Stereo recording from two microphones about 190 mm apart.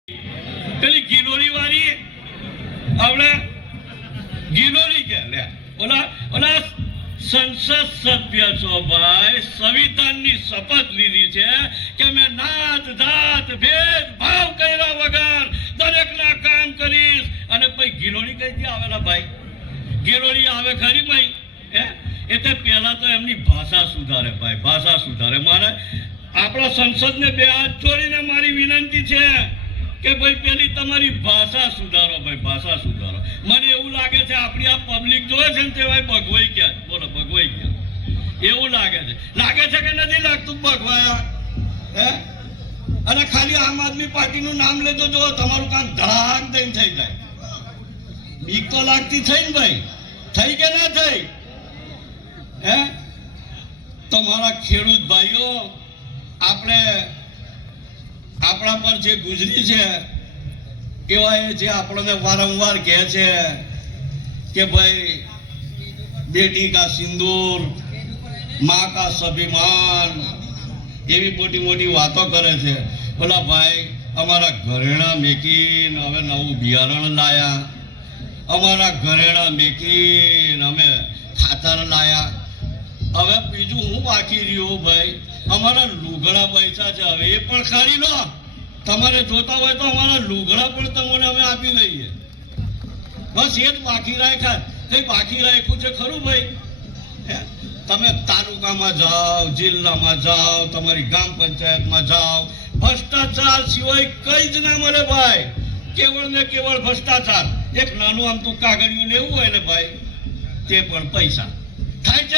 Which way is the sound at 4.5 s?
30° right (ahead or behind).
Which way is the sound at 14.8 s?
30° right (ahead or behind).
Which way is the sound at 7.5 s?
30° right (ahead or behind).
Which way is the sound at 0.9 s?
35° right (ahead or behind).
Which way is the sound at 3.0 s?
30° right (ahead or behind).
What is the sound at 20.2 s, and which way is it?
Speech, 30° right (ahead or behind).